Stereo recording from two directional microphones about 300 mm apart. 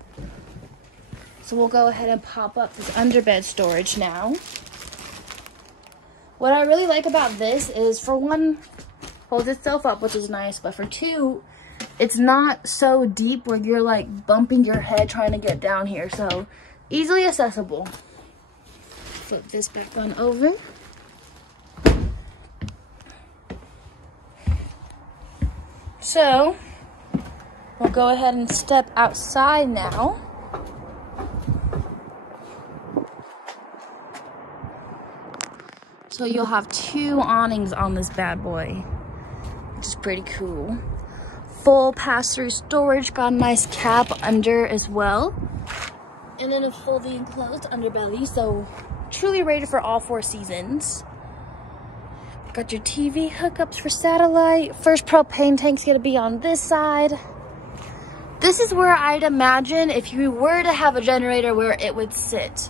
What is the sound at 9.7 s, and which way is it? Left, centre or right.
A woman's voice, centre.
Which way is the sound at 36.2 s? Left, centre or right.
Centre.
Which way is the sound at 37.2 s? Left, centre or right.
Centre.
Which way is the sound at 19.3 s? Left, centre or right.
Left.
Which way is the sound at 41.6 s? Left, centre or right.
Centre.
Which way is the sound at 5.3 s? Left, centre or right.
Centre.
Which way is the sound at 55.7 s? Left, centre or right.
Right.